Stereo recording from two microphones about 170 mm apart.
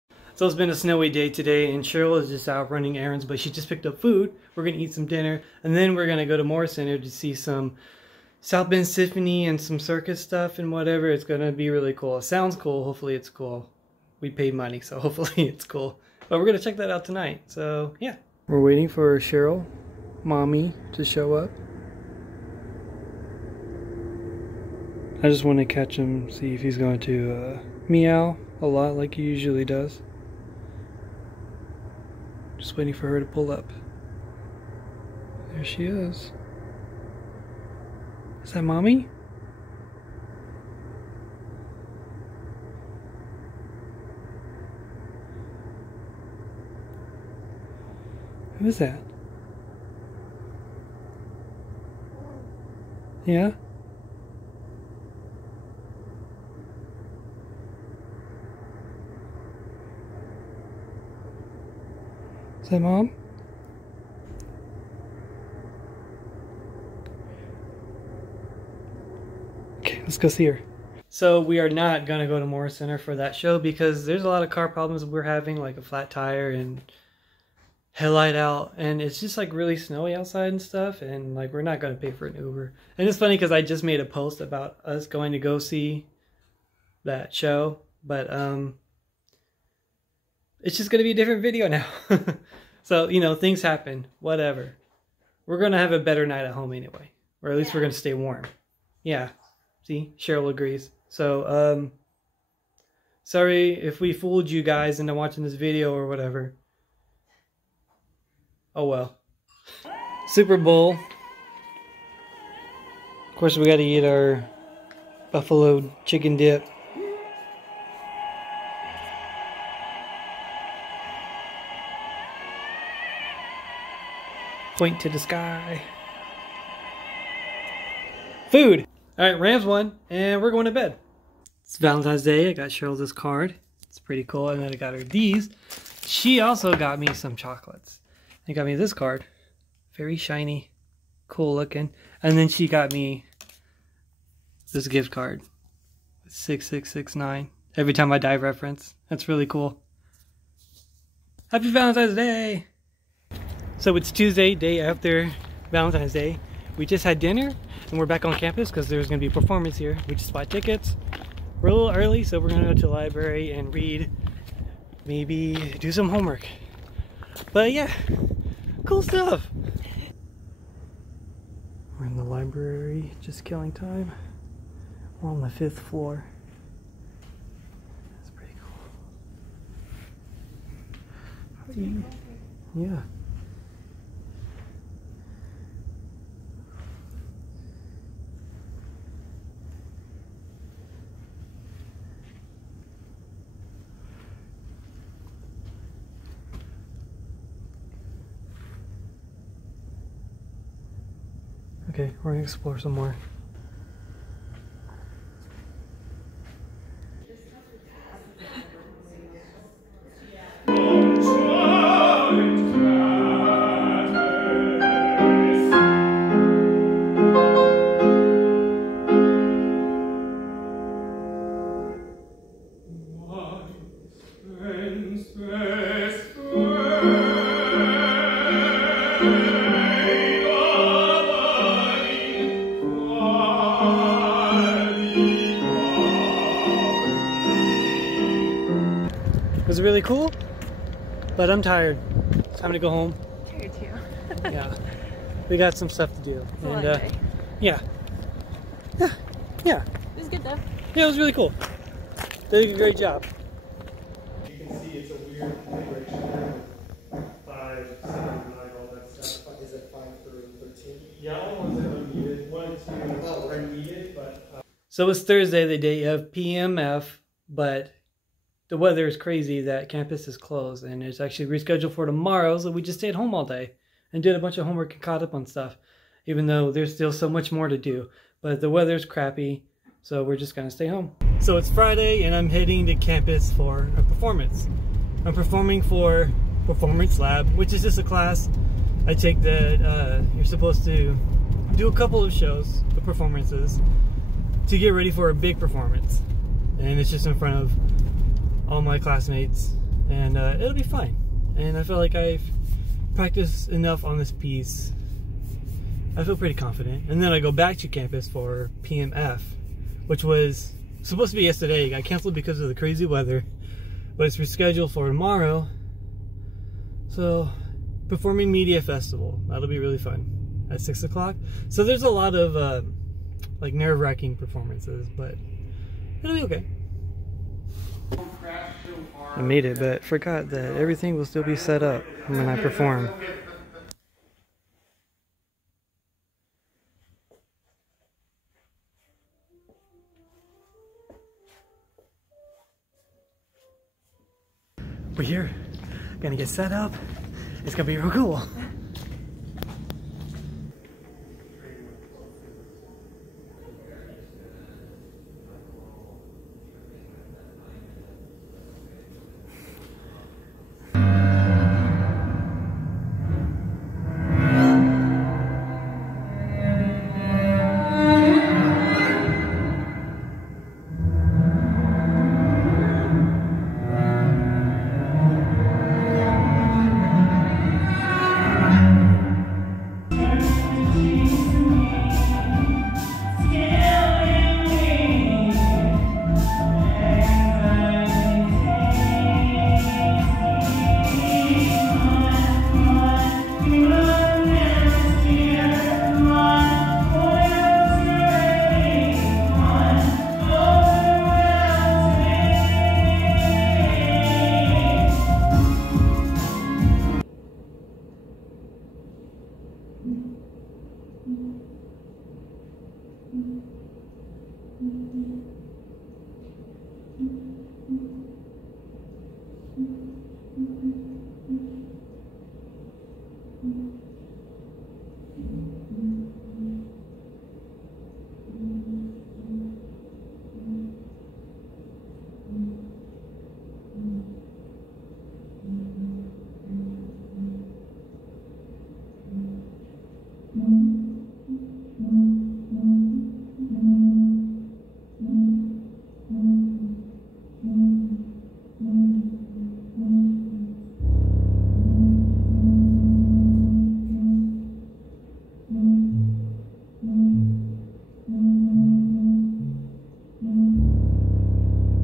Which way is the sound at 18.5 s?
15° right (ahead or behind).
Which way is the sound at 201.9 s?
Centre (ahead or behind).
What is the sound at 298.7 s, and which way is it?
Speech, 20° right (ahead or behind).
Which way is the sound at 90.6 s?
Centre (ahead or behind).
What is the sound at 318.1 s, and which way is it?
Speech, 15° right (ahead or behind).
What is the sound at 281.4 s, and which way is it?
Speech, 15° right (ahead or behind).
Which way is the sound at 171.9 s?
Centre (ahead or behind).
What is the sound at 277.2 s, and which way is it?
Speech, 5° left (ahead or behind).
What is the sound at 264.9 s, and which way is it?
Speech, centre (ahead or behind).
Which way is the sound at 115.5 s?
Centre (ahead or behind).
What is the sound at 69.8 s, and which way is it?
Speech, centre (ahead or behind).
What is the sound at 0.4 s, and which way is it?
Speech, 5° right (ahead or behind).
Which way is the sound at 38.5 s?
5° left (ahead or behind).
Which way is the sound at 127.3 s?
Centre (ahead or behind).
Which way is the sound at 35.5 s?
Centre (ahead or behind).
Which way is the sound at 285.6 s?
20° right (ahead or behind).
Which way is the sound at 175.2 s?
Centre (ahead or behind).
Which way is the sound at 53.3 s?
5° left (ahead or behind).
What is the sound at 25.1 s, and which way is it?
Speech, 5° left (ahead or behind).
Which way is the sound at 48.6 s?
15° left (ahead or behind).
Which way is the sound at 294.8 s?
20° right (ahead or behind).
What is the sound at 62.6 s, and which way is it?
Speech, centre (ahead or behind).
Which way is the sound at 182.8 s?
Centre (ahead or behind).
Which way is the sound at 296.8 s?
15° right (ahead or behind).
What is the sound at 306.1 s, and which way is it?
Speech, 15° right (ahead or behind).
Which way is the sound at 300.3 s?
15° right (ahead or behind).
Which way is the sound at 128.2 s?
Centre (ahead or behind).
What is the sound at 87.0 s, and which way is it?
Speech, centre (ahead or behind).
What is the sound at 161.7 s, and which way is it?
Speech, centre (ahead or behind).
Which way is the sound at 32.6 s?
Centre (ahead or behind).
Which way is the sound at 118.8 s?
Centre (ahead or behind).